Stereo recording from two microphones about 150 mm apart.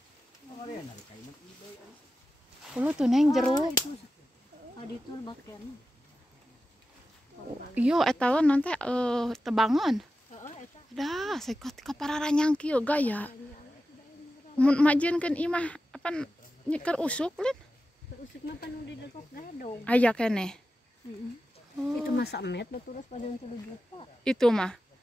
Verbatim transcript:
Kulo tuh neng jeruk. Adi tuh bagian. Iyo eta nanti uh, tebangan. Dah, saya kau kapararanyang kieu gaya. Mun majenkeun imah apa nyeker usuk lin? Usuk mah panu di lekok gadong. Aya keneh. Heeh. Itu mah samet baturus padan tujuh juta. Itu mah.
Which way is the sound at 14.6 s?
10° left (ahead or behind).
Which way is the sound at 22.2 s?
90° left.